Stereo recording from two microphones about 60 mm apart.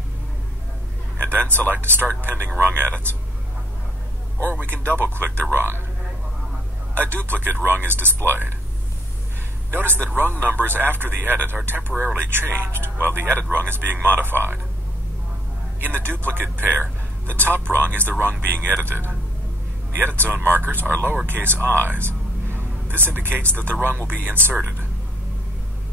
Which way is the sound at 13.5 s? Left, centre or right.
Right.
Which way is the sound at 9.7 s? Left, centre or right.
Right.